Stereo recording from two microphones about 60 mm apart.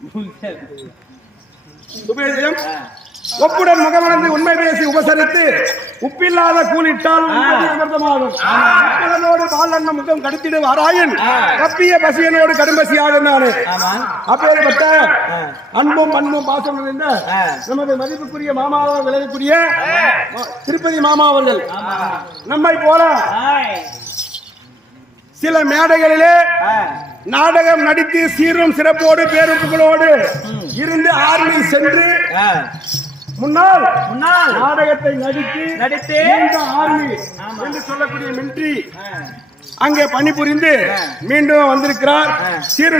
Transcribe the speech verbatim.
சுபேஜயம் ஒப்புடன் முகமலர்ந்து உண்மை பேசி உபசரித்து உப்பில்லாத கூலிட்டால் அமிர்தமாகும். பாலண்ண முகம் கடுத்திடும் ஆராயன் கப்பிய பசியனோடு கடும்பசி ஆகினானே. அப்பேற்பட்ட அன்பும் அன்பும் பாசம் நிறைந்த நமது மதிப்புக்குரிய மாமாவை விளையக்கூடிய திருப்பதி மாமா அவர்கள் நம்மை போல சில மேடைகளிலே நாடகம் நடித்து சீரும் சிறப்போடு பேருப்புகளோடு இருந்து ஆர்மி சென்று முன்னால் முன்னால் நாடகத்தை நடித்து நடித்து ஆர்மி என்று சொல்லக்கூடிய மிலிட்டரி அங்கே பணிபுரிந்து மீண்டும் வந்திருக்கிறார். சீரும்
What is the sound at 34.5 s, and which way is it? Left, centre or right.
A man's voice, right.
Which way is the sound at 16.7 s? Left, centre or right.
Right.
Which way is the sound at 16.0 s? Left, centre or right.
Right.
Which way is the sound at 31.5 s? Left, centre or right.
Right.